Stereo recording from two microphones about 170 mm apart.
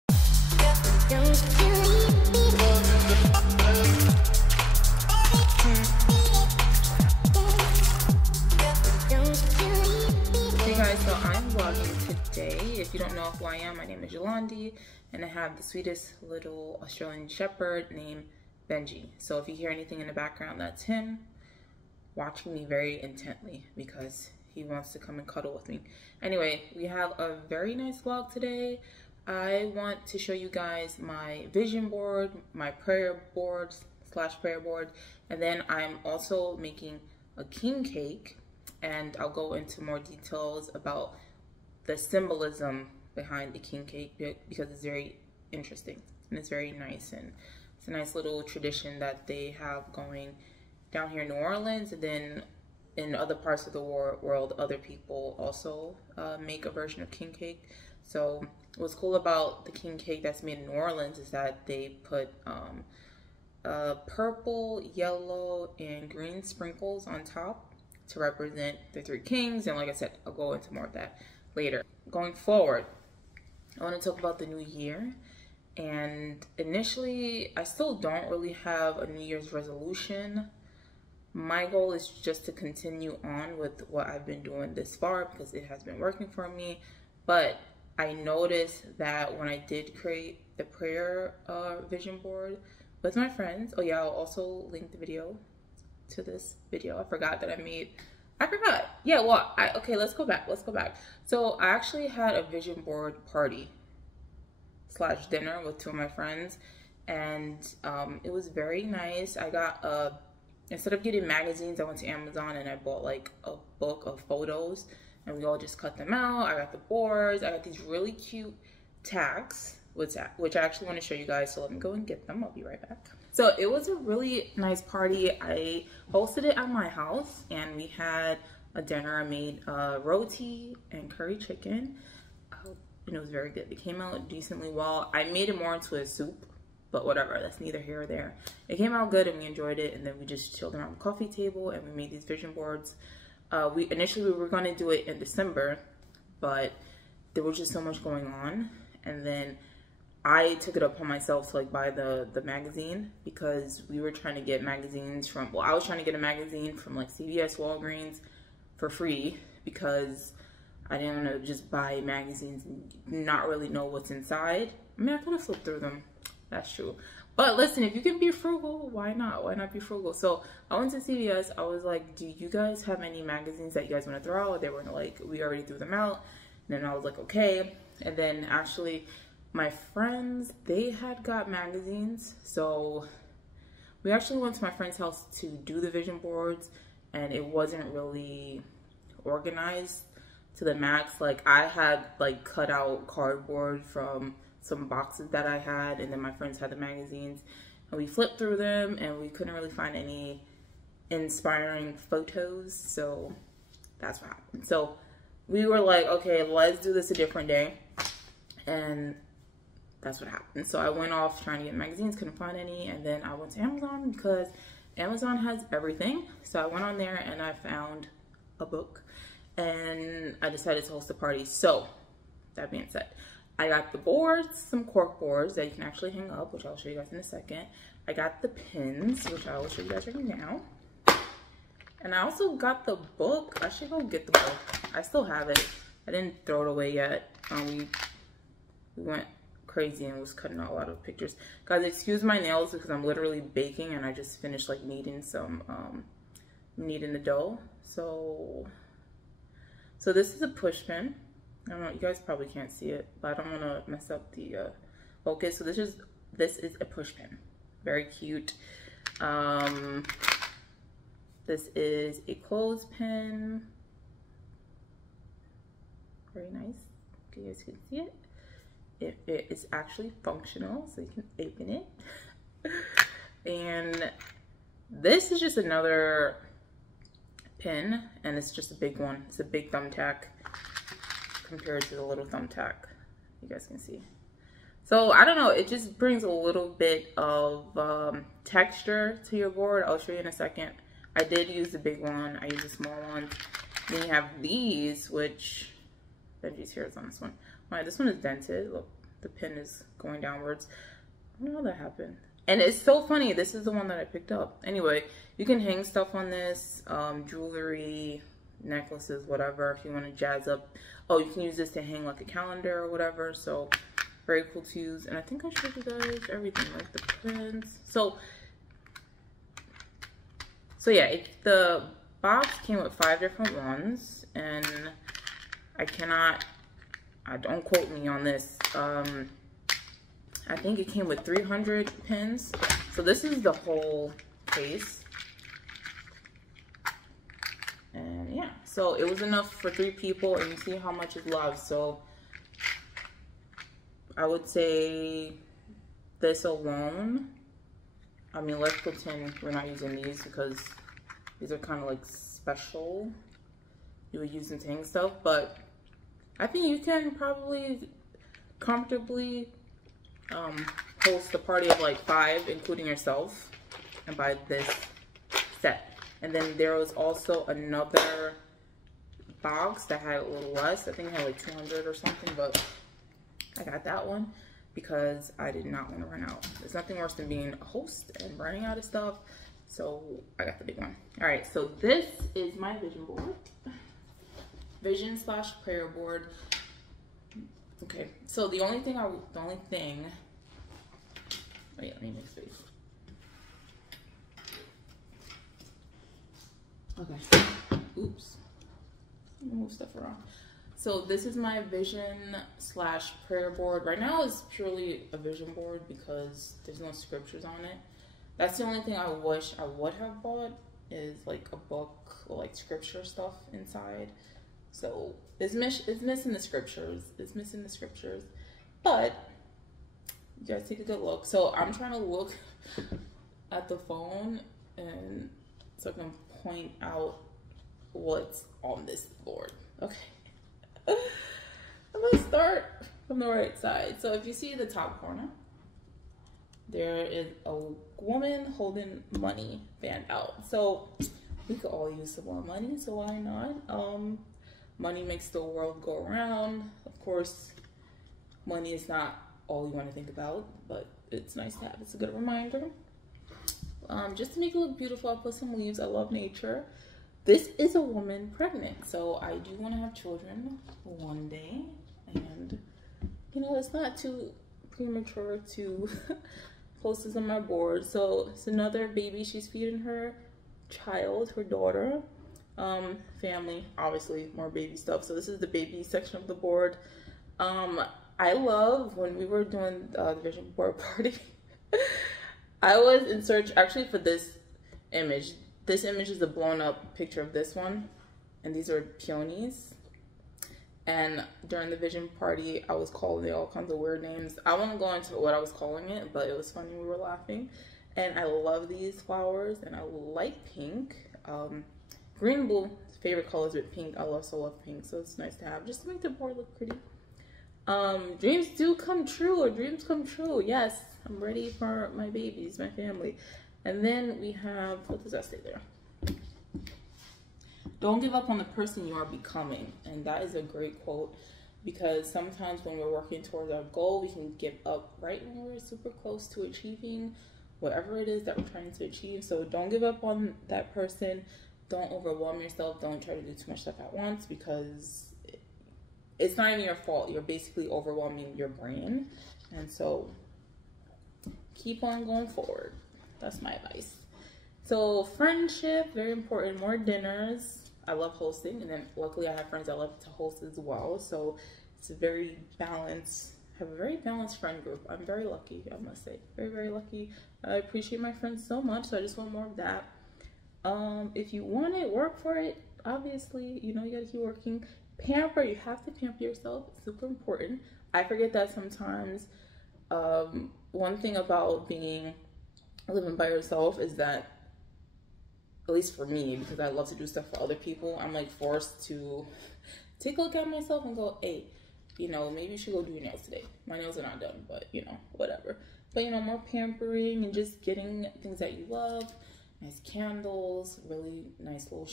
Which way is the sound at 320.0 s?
5° left (ahead or behind).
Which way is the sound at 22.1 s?
5° left (ahead or behind).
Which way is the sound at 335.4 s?
5° left (ahead or behind).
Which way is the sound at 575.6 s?
25° left (ahead or behind).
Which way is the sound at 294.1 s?
10° left (ahead or behind).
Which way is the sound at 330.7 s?
15° left (ahead or behind).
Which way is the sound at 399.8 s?
30° left (ahead or behind).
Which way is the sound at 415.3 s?
25° left (ahead or behind).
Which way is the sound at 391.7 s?
25° left (ahead or behind).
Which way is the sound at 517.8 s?
25° left (ahead or behind).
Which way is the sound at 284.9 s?
10° left (ahead or behind).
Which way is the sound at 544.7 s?
25° left (ahead or behind).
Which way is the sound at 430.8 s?
25° left (ahead or behind).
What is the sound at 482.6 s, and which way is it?
A woman's voice, 25° left (ahead or behind).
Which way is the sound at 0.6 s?
Centre (ahead or behind).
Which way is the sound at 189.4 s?
15° left (ahead or behind).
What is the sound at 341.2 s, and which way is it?
Speech, 15° left (ahead or behind).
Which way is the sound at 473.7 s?
25° left (ahead or behind).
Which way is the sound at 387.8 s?
30° left (ahead or behind).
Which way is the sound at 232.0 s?
15° left (ahead or behind).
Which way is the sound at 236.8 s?
10° left (ahead or behind).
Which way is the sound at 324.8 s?
Centre (ahead or behind).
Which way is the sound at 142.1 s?
10° left (ahead or behind).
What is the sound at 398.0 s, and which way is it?
A woman's voice, 25° left (ahead or behind).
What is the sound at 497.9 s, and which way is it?
Speech, 25° left (ahead or behind).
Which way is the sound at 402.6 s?
25° left (ahead or behind).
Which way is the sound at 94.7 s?
5° left (ahead or behind).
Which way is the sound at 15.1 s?
5° left (ahead or behind).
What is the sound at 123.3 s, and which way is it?
A woman's voice, 15° left (ahead or behind).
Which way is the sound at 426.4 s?
30° left (ahead or behind).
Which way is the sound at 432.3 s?
25° left (ahead or behind).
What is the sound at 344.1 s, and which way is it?
Speech, 10° left (ahead or behind).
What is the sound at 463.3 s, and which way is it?
A woman's voice, 25° left (ahead or behind).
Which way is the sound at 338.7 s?
15° left (ahead or behind).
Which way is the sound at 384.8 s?
30° left (ahead or behind).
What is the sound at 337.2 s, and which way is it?
Crushing, 10° left (ahead or behind).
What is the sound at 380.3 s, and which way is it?
A woman's voice, 10° left (ahead or behind).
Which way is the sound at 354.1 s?
15° left (ahead or behind).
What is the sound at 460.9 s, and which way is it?
Speech, 50° left (ahead or behind).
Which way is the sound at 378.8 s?
10° left (ahead or behind).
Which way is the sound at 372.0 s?
35° right (ahead or behind).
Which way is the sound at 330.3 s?
10° left (ahead or behind).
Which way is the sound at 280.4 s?
5° right (ahead or behind).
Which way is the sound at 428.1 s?
25° left (ahead or behind).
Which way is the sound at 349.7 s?
10° left (ahead or behind).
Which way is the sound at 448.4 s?
25° left (ahead or behind).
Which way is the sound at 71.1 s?
5° left (ahead or behind).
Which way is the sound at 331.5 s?
15° left (ahead or behind).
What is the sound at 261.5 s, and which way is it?
Speech, 10° left (ahead or behind).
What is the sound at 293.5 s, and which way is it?
Typing, 5° right (ahead or behind).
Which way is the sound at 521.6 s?
25° left (ahead or behind).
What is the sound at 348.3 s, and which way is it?
Speech, 10° left (ahead or behind).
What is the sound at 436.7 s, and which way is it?
A woman's voice, 40° left (ahead or behind).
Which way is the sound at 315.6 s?
5° right (ahead or behind).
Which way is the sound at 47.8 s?
5° left (ahead or behind).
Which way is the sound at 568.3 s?
25° left (ahead or behind).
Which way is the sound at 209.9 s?
10° left (ahead or behind).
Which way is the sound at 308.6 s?
10° left (ahead or behind).